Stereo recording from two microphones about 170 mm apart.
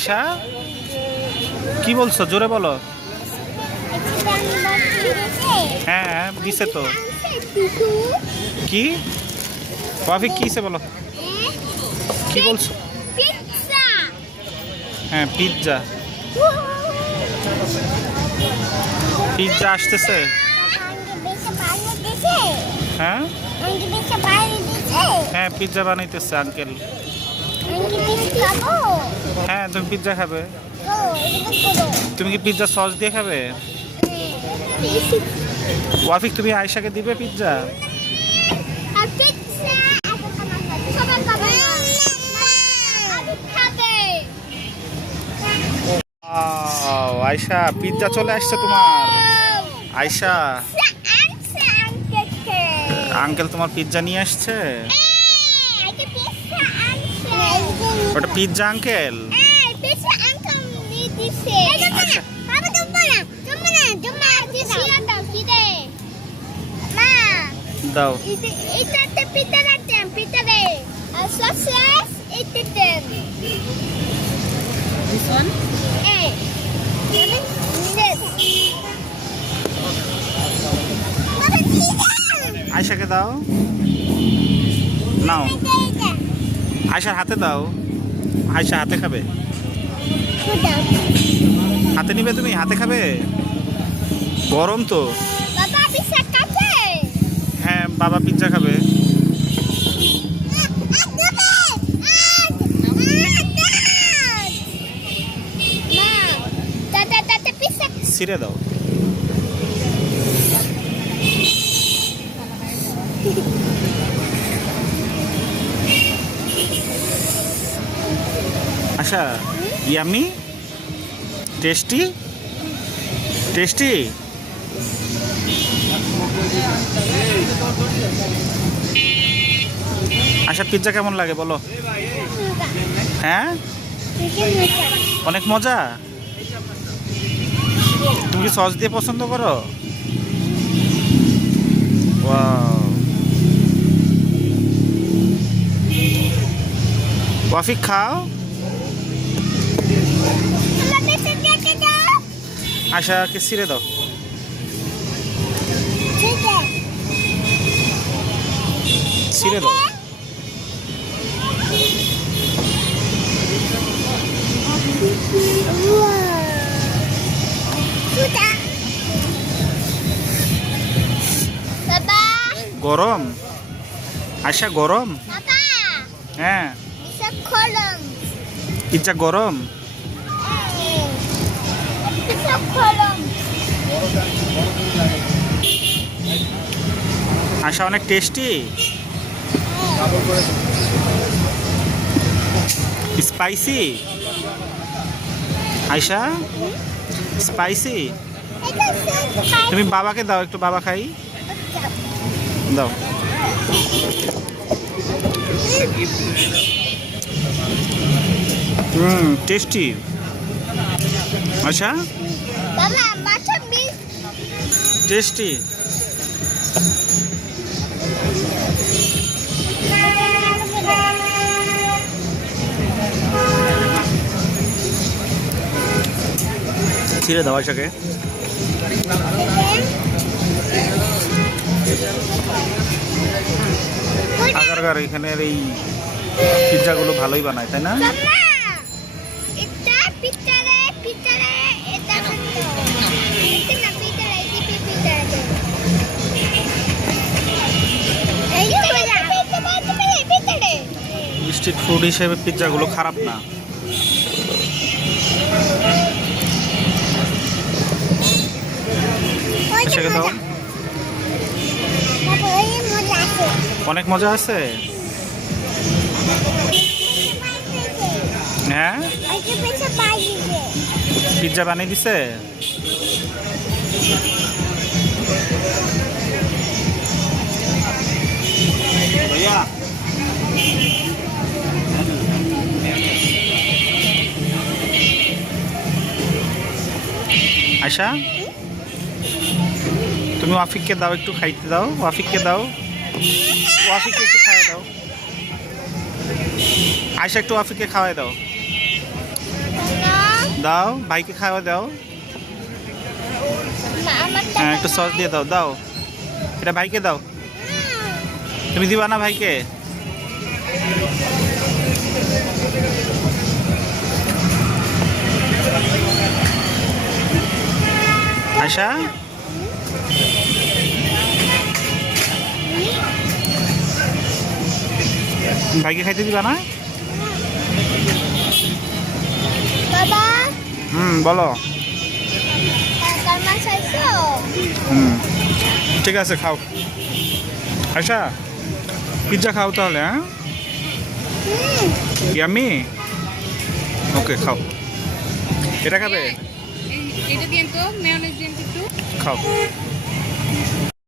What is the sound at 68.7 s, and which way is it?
A child's voice, 15° left (ahead or behind).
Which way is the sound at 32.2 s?
5° right (ahead or behind).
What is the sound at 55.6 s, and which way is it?
Children playing, 10° right (ahead or behind).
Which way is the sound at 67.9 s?
5° left (ahead or behind).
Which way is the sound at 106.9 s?
50° left (ahead or behind).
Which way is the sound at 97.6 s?
5° right (ahead or behind).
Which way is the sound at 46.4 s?
Centre (ahead or behind).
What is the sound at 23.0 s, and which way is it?
Speech, 15° right (ahead or behind).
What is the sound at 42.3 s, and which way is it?
Baby cry, 20° right (ahead or behind).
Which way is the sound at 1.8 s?
5° right (ahead or behind).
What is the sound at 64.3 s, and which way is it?
Children playing, 35° left (ahead or behind).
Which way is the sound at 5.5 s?
5° left (ahead or behind).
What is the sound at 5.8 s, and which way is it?
Speech, 5° right (ahead or behind).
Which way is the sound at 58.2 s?
Centre (ahead or behind).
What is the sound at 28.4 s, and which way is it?
A child's voice, centre (ahead or behind).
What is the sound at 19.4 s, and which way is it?
Speech, centre (ahead or behind).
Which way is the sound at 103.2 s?
Centre (ahead or behind).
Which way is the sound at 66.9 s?
5° left (ahead or behind).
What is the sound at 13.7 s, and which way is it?
Children playing, 15° left (ahead or behind).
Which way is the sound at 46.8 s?
5° right (ahead or behind).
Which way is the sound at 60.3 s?
30° left (ahead or behind).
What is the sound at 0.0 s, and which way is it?
Speech, 5° right (ahead or behind).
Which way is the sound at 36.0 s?
10° right (ahead or behind).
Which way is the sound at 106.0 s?
45° left (ahead or behind).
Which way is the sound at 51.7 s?
10° left (ahead or behind).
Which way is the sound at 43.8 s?
55° left (ahead or behind).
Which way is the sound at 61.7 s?
10° left (ahead or behind).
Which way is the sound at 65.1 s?
35° left (ahead or behind).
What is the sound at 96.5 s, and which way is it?
Children playing, 45° left (ahead or behind).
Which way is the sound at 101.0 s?
20° right (ahead or behind).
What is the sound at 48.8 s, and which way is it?
Speech, 5° right (ahead or behind).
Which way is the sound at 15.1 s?
Centre (ahead or behind).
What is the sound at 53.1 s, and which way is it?
Speech, 5° right (ahead or behind).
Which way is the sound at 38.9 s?
15° left (ahead or behind).